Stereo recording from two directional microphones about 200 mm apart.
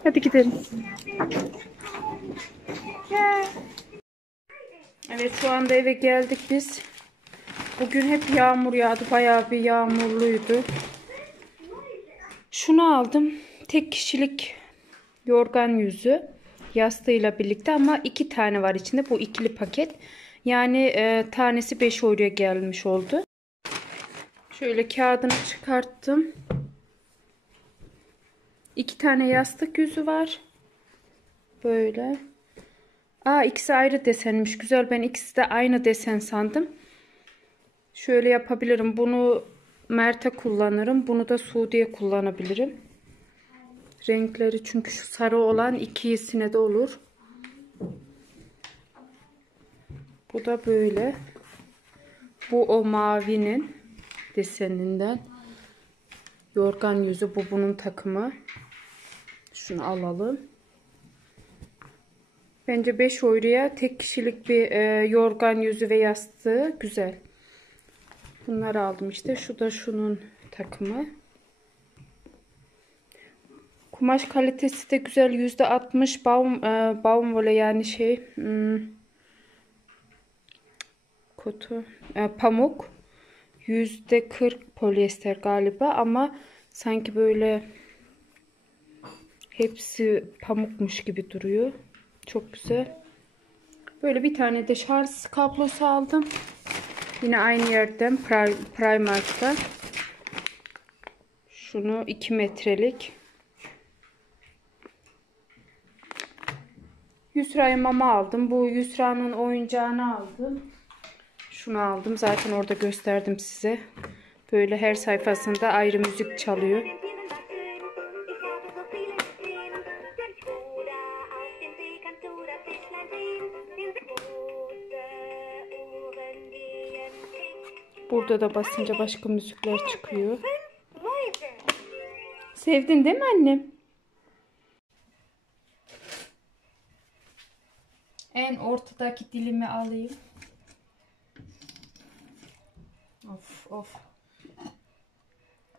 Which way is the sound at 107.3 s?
15° right (ahead or behind).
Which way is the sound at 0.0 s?
Centre (ahead or behind).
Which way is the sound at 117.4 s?
Centre (ahead or behind).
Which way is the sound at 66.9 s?
15° right (ahead or behind).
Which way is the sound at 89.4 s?
Centre (ahead or behind).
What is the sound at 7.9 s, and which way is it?
Speech, 10° right (ahead or behind).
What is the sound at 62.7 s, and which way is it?
Speech, 15° right (ahead or behind).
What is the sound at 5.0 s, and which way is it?
Speech, 10° right (ahead or behind).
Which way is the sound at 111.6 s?
10° right (ahead or behind).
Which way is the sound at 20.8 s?
Centre (ahead or behind).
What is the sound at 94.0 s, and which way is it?
A woman's voice, 20° right (ahead or behind).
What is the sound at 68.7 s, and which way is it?
Speech, 10° right (ahead or behind).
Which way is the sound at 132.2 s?
10° left (ahead or behind).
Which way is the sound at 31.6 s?
5° right (ahead or behind).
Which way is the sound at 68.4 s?
20° right (ahead or behind).